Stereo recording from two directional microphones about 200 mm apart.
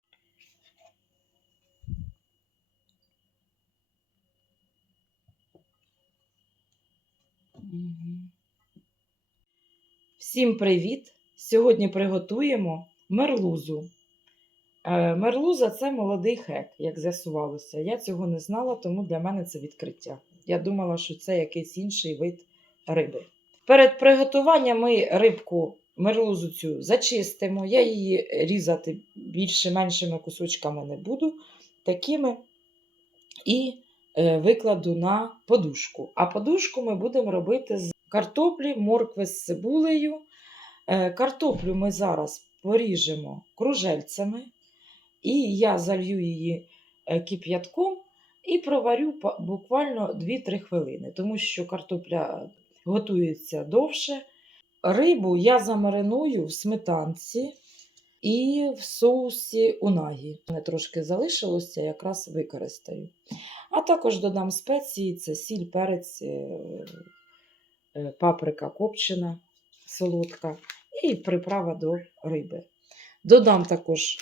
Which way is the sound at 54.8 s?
20° right (ahead or behind).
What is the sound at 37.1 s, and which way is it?
A woman's voice, 10° right (ahead or behind).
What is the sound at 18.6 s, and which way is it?
Speech, 10° right (ahead or behind).